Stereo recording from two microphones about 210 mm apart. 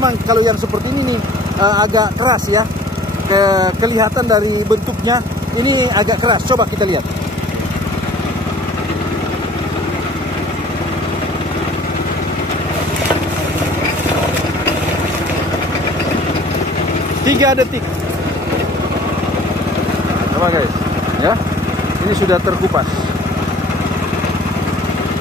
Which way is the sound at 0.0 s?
20° right (ahead or behind).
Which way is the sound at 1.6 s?
20° right (ahead or behind).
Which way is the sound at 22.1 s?
15° right (ahead or behind).